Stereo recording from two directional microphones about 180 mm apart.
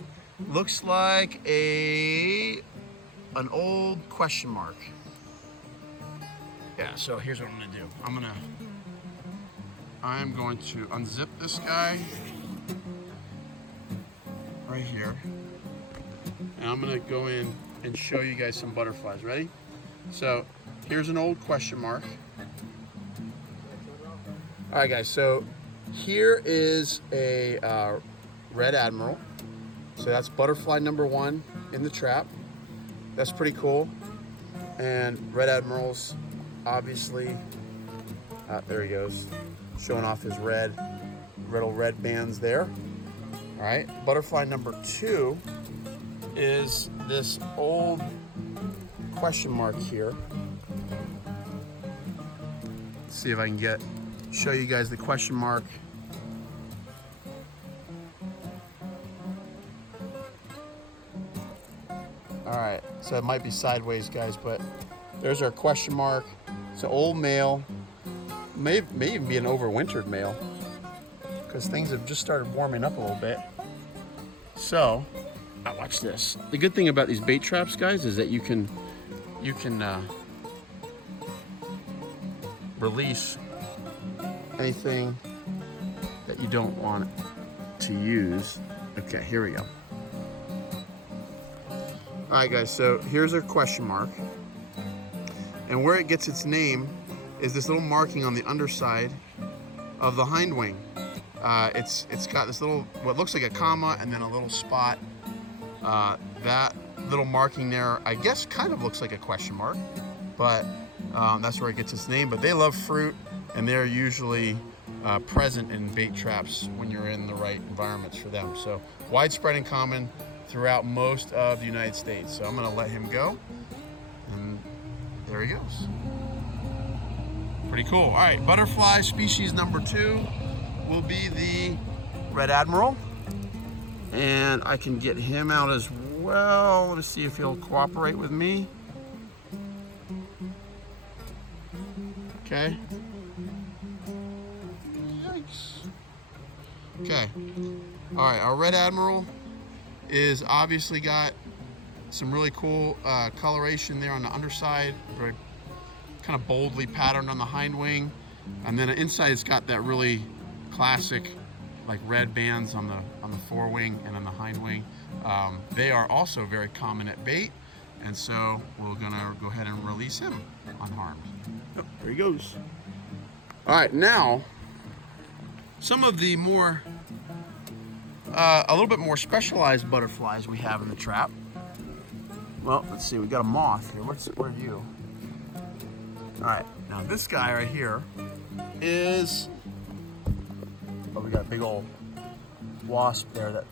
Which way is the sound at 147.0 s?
25° right (ahead or behind).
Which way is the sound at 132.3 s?
15° right (ahead or behind).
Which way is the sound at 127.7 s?
35° right (ahead or behind).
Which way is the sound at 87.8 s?
20° right (ahead or behind).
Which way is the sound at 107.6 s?
20° right (ahead or behind).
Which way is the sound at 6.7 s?
5° right (ahead or behind).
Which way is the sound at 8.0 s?
10° right (ahead or behind).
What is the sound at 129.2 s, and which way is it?
Speech, 30° right (ahead or behind).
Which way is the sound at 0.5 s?
10° right (ahead or behind).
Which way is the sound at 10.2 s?
10° right (ahead or behind).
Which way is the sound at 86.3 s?
20° right (ahead or behind).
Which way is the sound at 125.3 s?
20° right (ahead or behind).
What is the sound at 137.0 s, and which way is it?
Speech, 15° right (ahead or behind).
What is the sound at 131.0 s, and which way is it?
Speech, centre (ahead or behind).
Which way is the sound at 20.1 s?
5° right (ahead or behind).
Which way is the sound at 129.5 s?
15° right (ahead or behind).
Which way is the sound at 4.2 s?
Centre (ahead or behind).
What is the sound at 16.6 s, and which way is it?
Speech, 5° right (ahead or behind).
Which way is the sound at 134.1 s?
15° right (ahead or behind).